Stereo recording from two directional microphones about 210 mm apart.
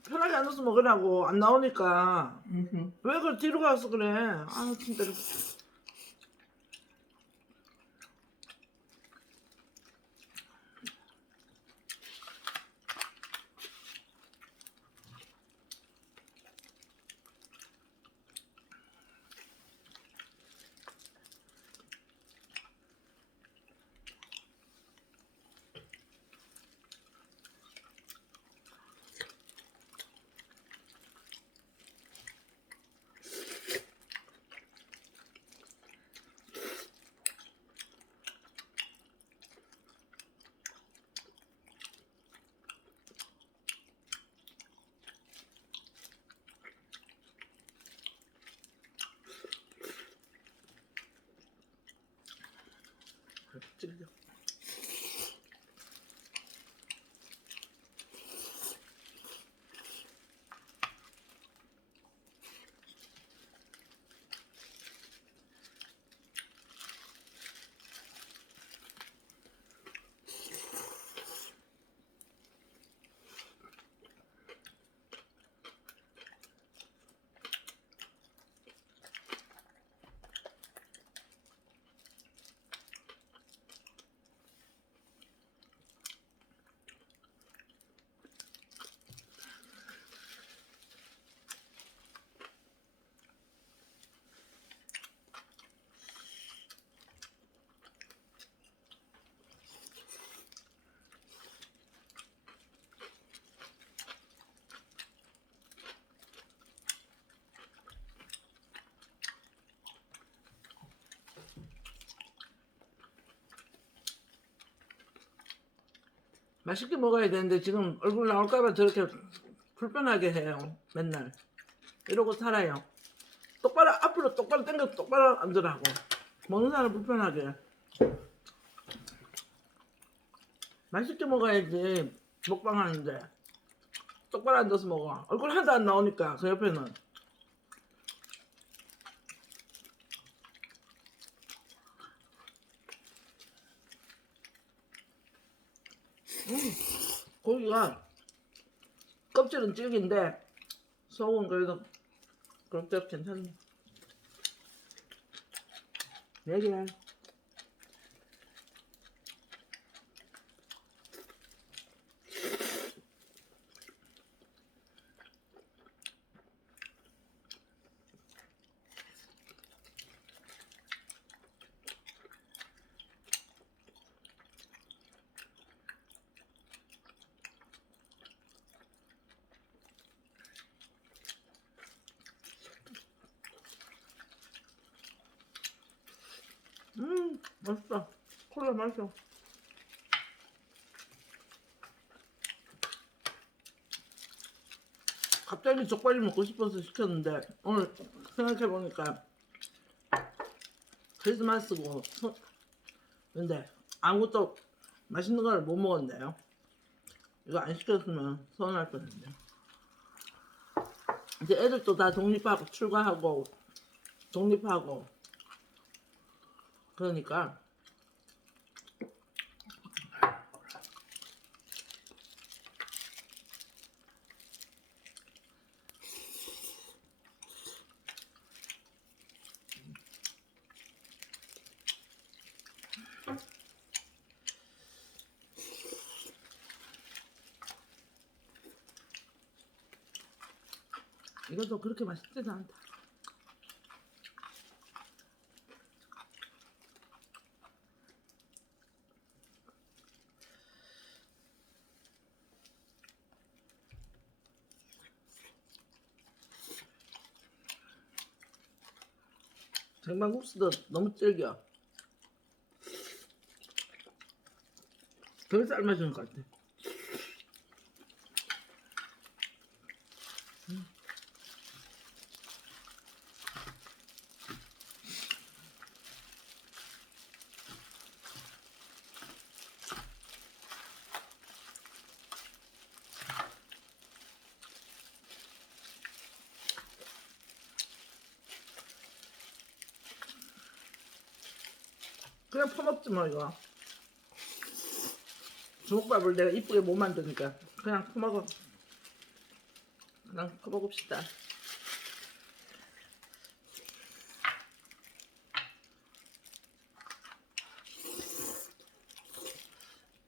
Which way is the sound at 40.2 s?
50° left (ahead or behind).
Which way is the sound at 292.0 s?
Centre (ahead or behind).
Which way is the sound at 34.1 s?
45° left (ahead or behind).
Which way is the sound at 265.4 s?
Centre (ahead or behind).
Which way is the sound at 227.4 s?
45° left (ahead or behind).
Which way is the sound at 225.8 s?
40° left (ahead or behind).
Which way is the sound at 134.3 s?
Centre (ahead or behind).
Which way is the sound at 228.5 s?
35° left (ahead or behind).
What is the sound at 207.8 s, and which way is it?
Speech, centre (ahead or behind).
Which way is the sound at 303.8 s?
40° left (ahead or behind).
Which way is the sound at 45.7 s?
50° left (ahead or behind).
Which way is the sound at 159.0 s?
50° left (ahead or behind).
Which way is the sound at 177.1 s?
50° left (ahead or behind).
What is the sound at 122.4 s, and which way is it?
Speech, centre (ahead or behind).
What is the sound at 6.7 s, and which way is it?
Drip, centre (ahead or behind).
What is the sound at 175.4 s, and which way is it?
Chewing, 50° left (ahead or behind).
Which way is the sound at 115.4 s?
45° left (ahead or behind).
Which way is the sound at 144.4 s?
50° left (ahead or behind).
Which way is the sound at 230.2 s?
45° left (ahead or behind).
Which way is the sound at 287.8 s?
45° left (ahead or behind).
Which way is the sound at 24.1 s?
Centre (ahead or behind).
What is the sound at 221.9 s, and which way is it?
Stir, 25° left (ahead or behind).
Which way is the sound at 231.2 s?
40° left (ahead or behind).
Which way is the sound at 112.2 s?
40° left (ahead or behind).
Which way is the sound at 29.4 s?
45° left (ahead or behind).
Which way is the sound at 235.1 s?
45° left (ahead or behind).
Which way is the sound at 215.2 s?
Centre (ahead or behind).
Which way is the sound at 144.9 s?
50° left (ahead or behind).